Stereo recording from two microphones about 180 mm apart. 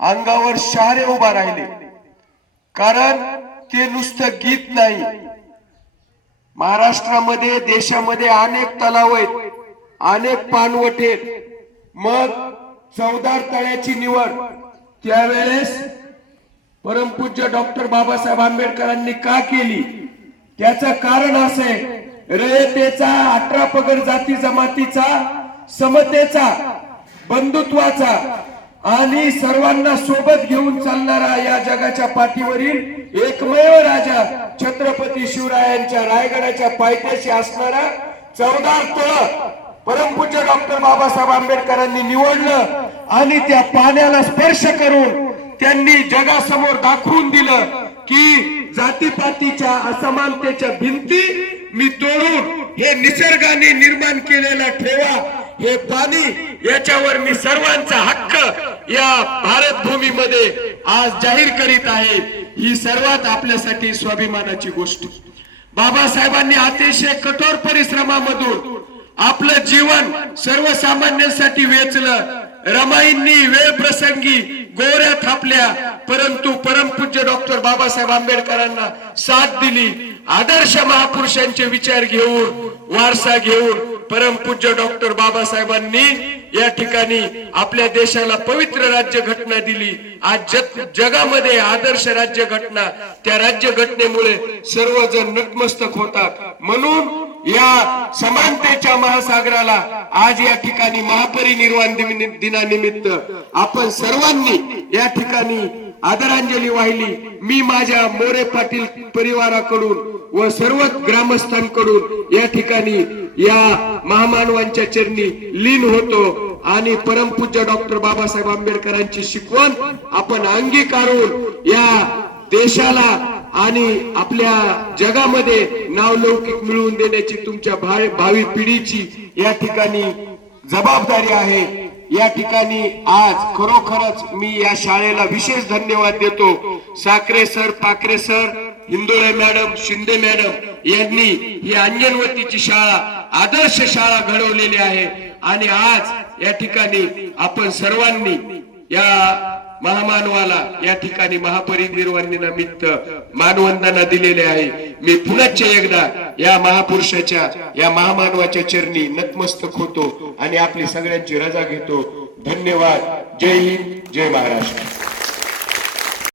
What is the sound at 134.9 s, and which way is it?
A man's voice, 45° right (ahead or behind).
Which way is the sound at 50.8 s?
35° right (ahead or behind).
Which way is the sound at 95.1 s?
15° right (ahead or behind).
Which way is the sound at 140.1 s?
20° right (ahead or behind).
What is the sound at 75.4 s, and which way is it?
A man's voice, 10° right (ahead or behind).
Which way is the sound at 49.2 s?
35° left (ahead or behind).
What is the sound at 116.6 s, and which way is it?
A man's voice, 25° right (ahead or behind).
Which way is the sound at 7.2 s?
20° right (ahead or behind).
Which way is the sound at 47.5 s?
30° left (ahead or behind).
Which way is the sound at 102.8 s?
25° right (ahead or behind).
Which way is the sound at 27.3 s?
35° right (ahead or behind).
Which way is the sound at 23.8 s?
35° right (ahead or behind).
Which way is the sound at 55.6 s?
25° right (ahead or behind).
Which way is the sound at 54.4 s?
50° right (ahead or behind).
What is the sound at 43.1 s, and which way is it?
A man's voice, 45° left (ahead or behind).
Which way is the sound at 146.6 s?
20° right (ahead or behind).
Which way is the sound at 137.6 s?
45° right (ahead or behind).